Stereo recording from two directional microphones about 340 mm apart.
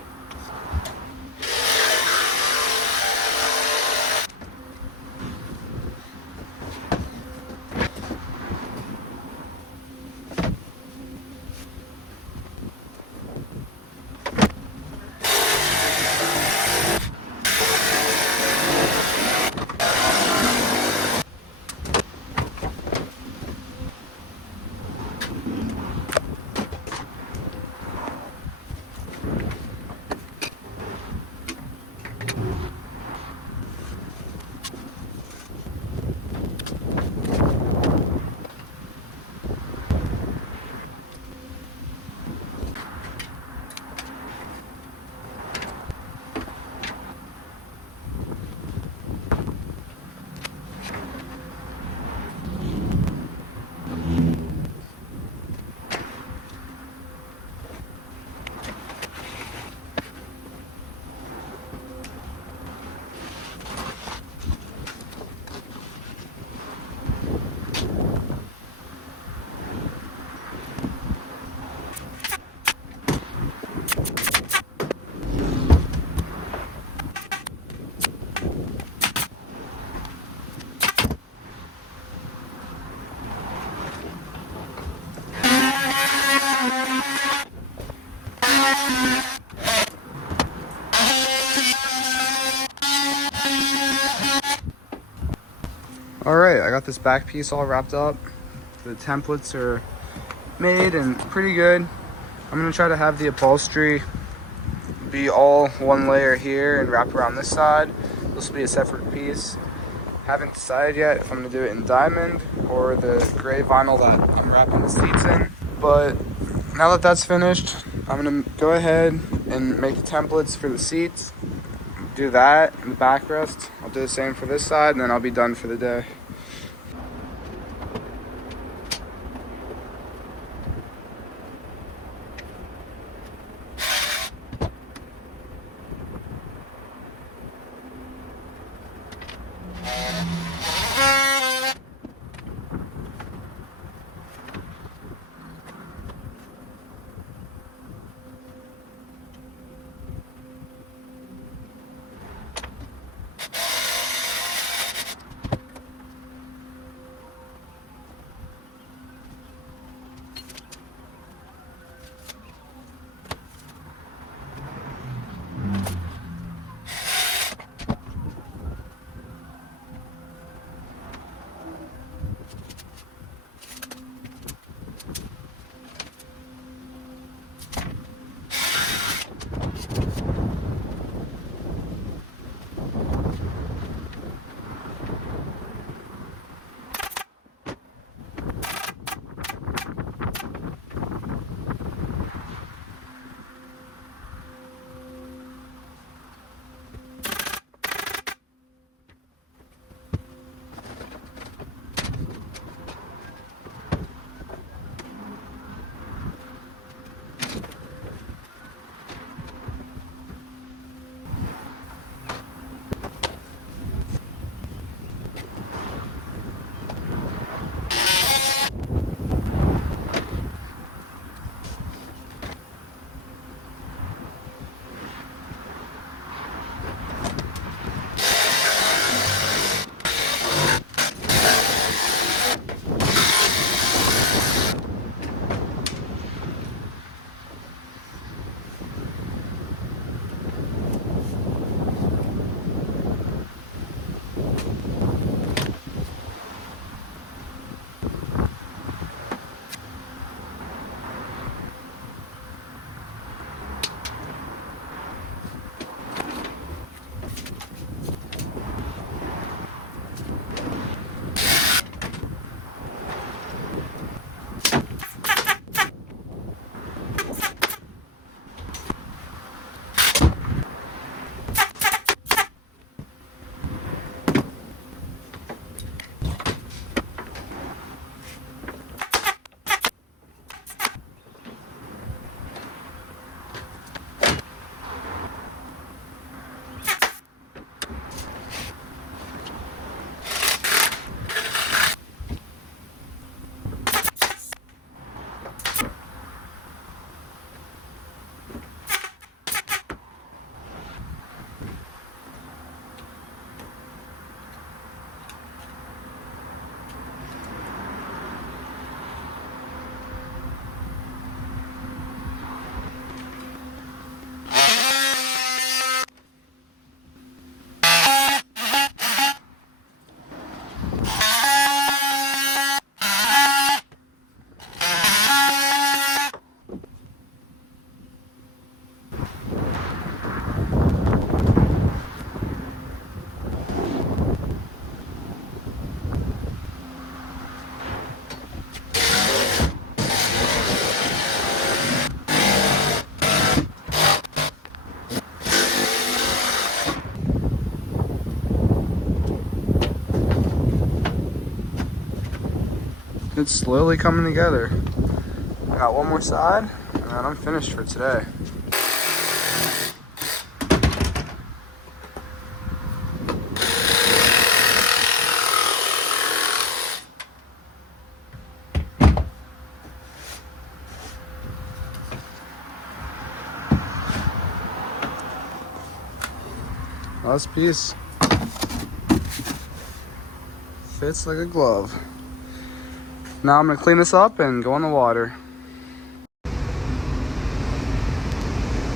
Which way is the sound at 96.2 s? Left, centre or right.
Centre.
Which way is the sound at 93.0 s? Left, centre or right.
Left.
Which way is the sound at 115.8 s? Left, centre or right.
Centre.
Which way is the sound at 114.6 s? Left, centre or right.
Centre.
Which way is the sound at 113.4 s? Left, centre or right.
Centre.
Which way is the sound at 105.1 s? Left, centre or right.
Centre.